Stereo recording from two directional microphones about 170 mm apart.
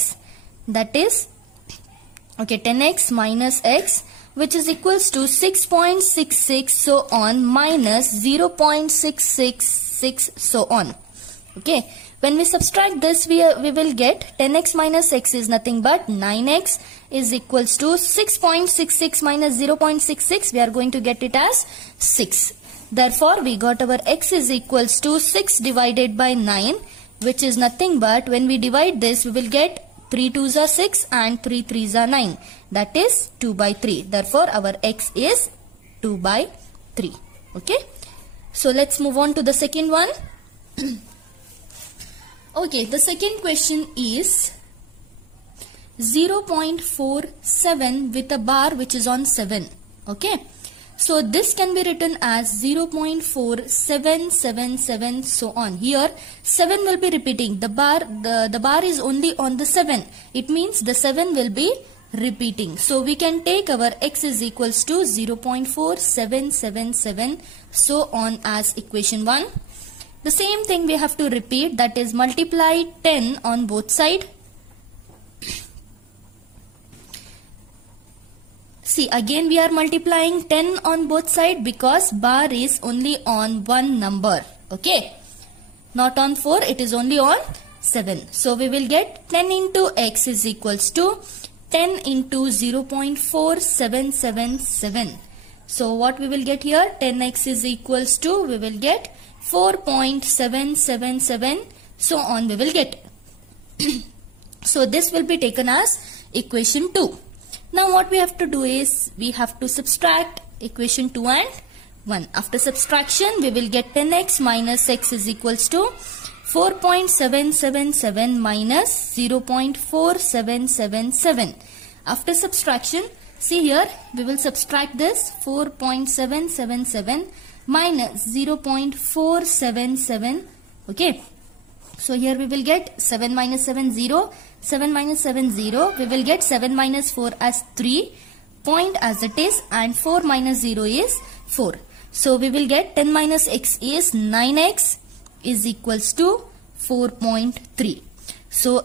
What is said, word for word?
that is okay ten x minus x, which is equals to six point six six so on minus zero point six six six so on. Okay, when we subtract this, we, uh, we will get ten x minus x is nothing but nine x is equals to six point six six minus zero point six six. We are going to get it as six. Therefore, we got our x is equals to six divided by nine, which is nothing but when we divide this, we will get three twos are six and three threes are nine. That is two by three. Therefore, our x is two by three. Okay. So, let's move on to the second one. Okay, the second question is zero point four seven with a bar which is on seven. Okay. So this can be written as zero point four seven seven seven so on. Here seven will be repeating. The bar the, the bar is only on the seven. It means the seven will be repeating. So we can take our x is equals to zero point four seven seven seven so on as equation one. The same thing we have to repeat, that is multiply ten on both sides. See, again we are multiplying ten on both sides because bar is only on one number. Okay. Not on four, it is only on seven. So we will get ten into x is equals to ten into zero point four seven seven seven. So what we will get here? ten x is equals to, we will get four point seven seven seven. So on we will get. So this will be taken as equation two. Now what we have to do is, we have to subtract equation two and one. After subtraction, we will get ten x minus x is equals to four point seven seven seven minus zero point four seven seven seven. After subtraction, see here, we will subtract this four point seven seven seven minus zero point four seven seven. Okay. So here we will get seven minus seven, zero. seven minus seven, zero. We will get seven minus four as three. Point as it is. And four minus zero is four. So we will get ten minus x is nine x is equals to four point three. So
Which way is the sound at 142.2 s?
45° right (ahead or behind).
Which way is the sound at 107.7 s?
35° right (ahead or behind).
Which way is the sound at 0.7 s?
40° right (ahead or behind).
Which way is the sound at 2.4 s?
40° right (ahead or behind).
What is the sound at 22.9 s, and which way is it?
A woman's voice, 35° right (ahead or behind).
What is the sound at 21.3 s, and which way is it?
A woman's voice, 35° right (ahead or behind).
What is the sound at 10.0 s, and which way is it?
A woman's voice, 45° right (ahead or behind).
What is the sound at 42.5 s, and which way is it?
A woman's voice, 30° right (ahead or behind).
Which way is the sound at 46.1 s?
40° right (ahead or behind).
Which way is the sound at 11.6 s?
35° right (ahead or behind).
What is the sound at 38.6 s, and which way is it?
A woman's voice, 35° right (ahead or behind).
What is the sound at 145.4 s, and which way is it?
A woman's voice, 45° right (ahead or behind).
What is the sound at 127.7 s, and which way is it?
A woman's voice, 45° right (ahead or behind).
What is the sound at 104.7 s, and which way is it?
A woman's voice, 45° right (ahead or behind).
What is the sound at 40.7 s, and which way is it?
Throat clearing, 25° right (ahead or behind).